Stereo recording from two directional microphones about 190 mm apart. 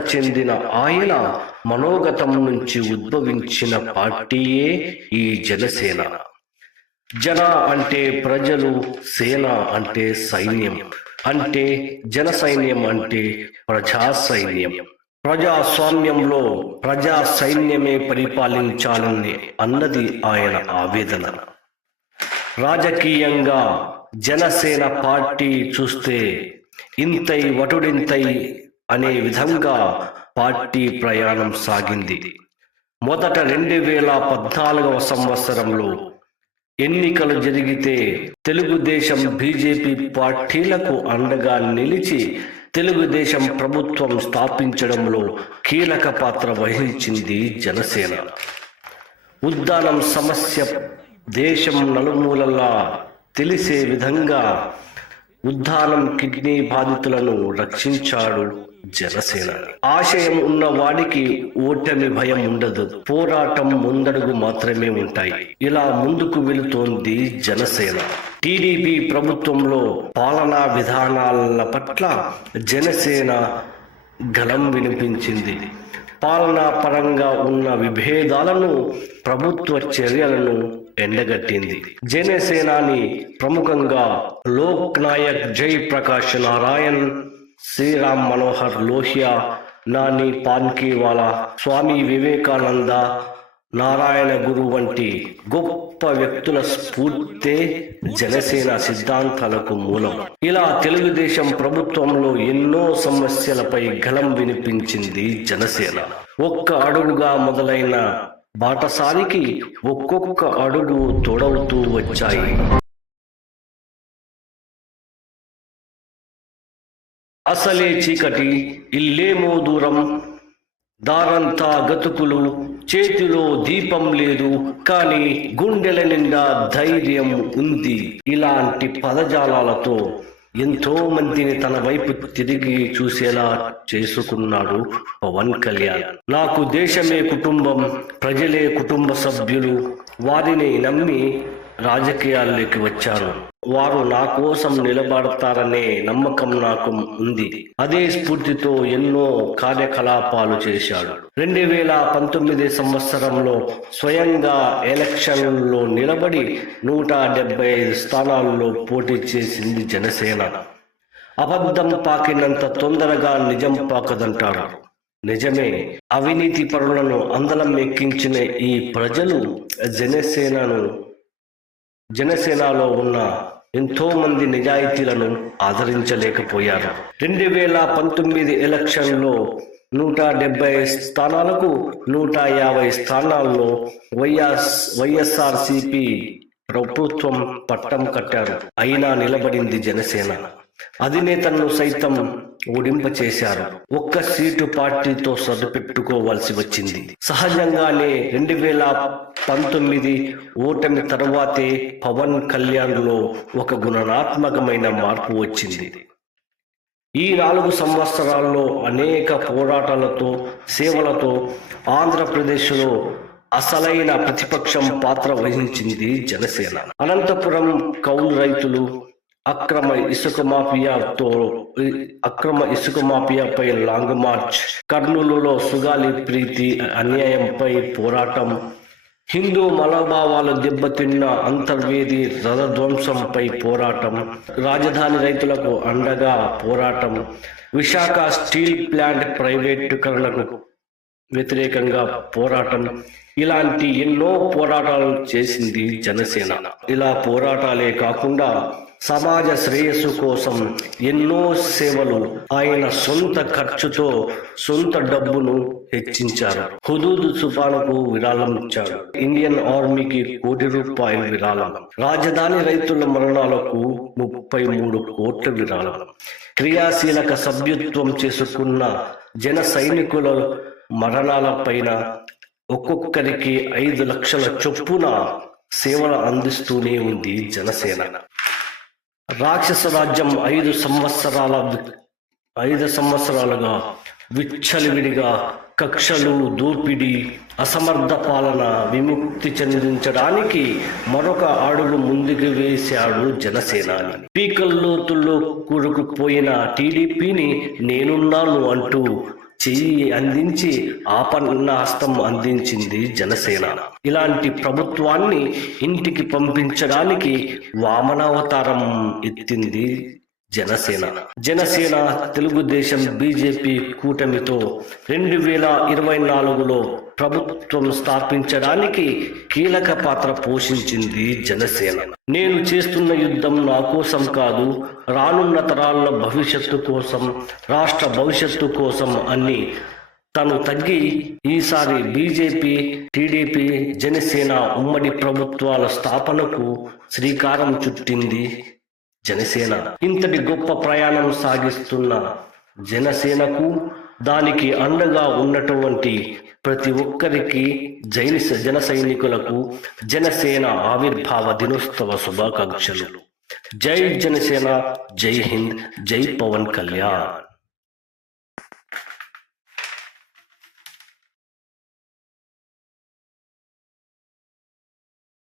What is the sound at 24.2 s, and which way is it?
A man's voice, 40° left (ahead or behind).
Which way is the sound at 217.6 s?
35° left (ahead or behind).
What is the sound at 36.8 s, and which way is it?
A man's voice, 40° left (ahead or behind).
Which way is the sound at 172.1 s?
35° left (ahead or behind).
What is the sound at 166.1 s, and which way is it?
A man's voice, 35° left (ahead or behind).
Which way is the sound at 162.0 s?
35° left (ahead or behind).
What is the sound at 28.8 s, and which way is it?
A man's voice, 40° left (ahead or behind).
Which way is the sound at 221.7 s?
35° left (ahead or behind).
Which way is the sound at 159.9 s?
35° left (ahead or behind).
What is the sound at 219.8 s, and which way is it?
A man's voice, 25° left (ahead or behind).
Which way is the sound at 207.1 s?
35° left (ahead or behind).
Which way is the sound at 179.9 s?
30° left (ahead or behind).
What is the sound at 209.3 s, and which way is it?
A man's voice, 35° left (ahead or behind).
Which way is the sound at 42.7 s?
35° left (ahead or behind).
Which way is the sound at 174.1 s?
25° left (ahead or behind).